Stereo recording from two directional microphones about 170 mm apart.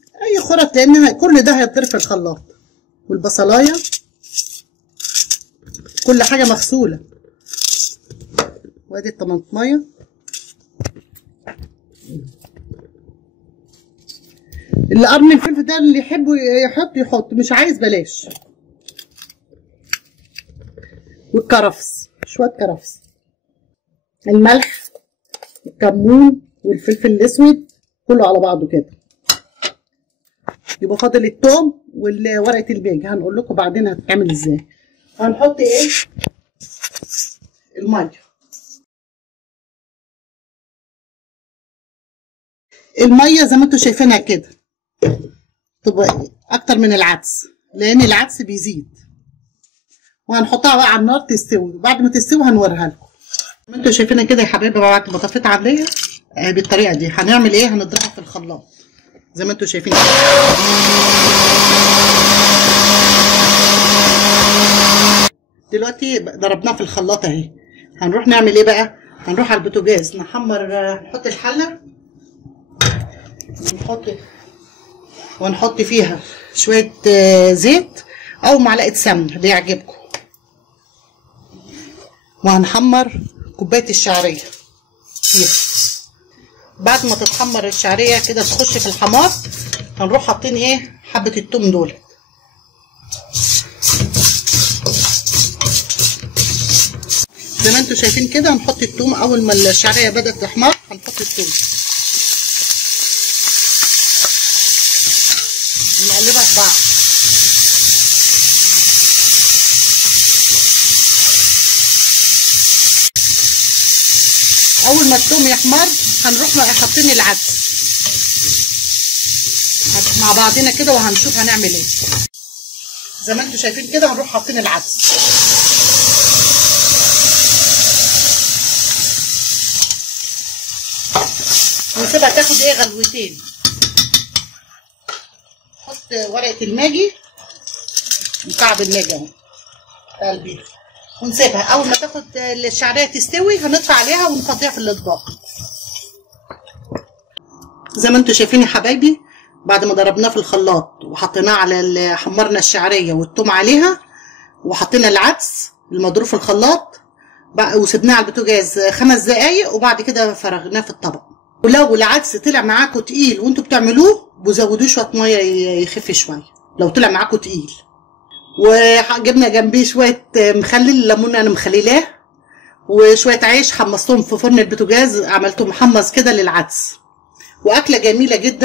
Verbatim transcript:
اي خرط، لان كل ده هيطير في الخلاط. والبصلايه كل حاجه مغسوله. وادي الطماطميه اللي قرن الفلفل ده اللي يحبه يحط يحط، مش عايز بلاش. والكرفس، شويه كرفس، الملح، الكمون والفلفل الاسود كله على بعضه كده. يبقى فاضل الثوم وورقه الباجي، هنقول لكم بعدين هتتعمل ازاي. هنحط ايه؟ الميه. الميه زي ما انتم شايفينها كده تبقى اكتر من العدس، لان العدس بيزيد. وهنحطها بقى على النار تستوي، وبعد ما تستوي هنوريها لكم. زي ما انتم شايفينها كده يا حبايبي، بعد ما طفيت عليها بالطريقه دي هنعمل ايه؟ هنضربها في الخلاط زي ما انتم شايفين كده. دلوقتي ضربناها في الخلاط اهي. هنروح نعمل ايه بقى؟ هنروح على البوتاجاز نحمر، نحط الحله ونحط ونحط فيها شويه زيت او معلقه سمنه اللي يعجبكم. وهنحمر كوبايه الشعريه فيها. بعد ما تتحمر الشعريه كده تخش في الحمار، هنروح حاطين ايه؟ حبه الثوم دول. زي ما انتم شايفين كده هنحط الثوم. اول ما الشعريه بدات تحمر هنحط الثوم ونقلبها في بعض. اول ما الثوم يحمر هنروح بقى حاطين العدس مع بعضنا كده، وهنشوف هنعمل ايه. زي ما انتم شايفين كده هنروح حاطين العدس. ونسيبها تاخد ايه؟ غلوتين. نحط ورقه الماجي، مكعب الماجي اهو بتاع البيض، ونسيبها. اول ما تاخد الشعريه تستوي هنطفي عليها ونفضيها في الاطباق. زي ما انتم شايفين يا حبايبي، بعد ما ضربناه في الخلاط وحطيناه على حمرنا الشعريه والثوم عليها، وحطينا العدس المضروب في الخلاط بقى، وسبناه على البوتاجاز خمس دقايق، وبعد كده فرغناه في الطبق. ولو العدس طلع معاكم تقيل وانتوا بتعملوه بزودوه شويه ميه يخف شويه لو طلع معاكم تقيل. وجبنا جنبيه شويه مخلل ليمون انا مخللاه، وشويه عيش حمصتهم في فرن البوتاجاز، عملته محمص كده للعدس. واكله جميله جدا.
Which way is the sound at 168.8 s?
55° left (ahead or behind).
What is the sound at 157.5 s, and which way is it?
Speech, 60° left (ahead or behind).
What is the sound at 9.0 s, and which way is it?
Speech, 70° left (ahead or behind).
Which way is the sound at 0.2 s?
55° left (ahead or behind).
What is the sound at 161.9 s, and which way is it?
Speech, 55° left (ahead or behind).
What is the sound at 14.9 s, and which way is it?
A man's voice, 45° left (ahead or behind).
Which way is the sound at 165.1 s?
55° left (ahead or behind).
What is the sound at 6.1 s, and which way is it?
Speech, 60° left (ahead or behind).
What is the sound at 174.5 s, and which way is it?
Speech, 60° left (ahead or behind).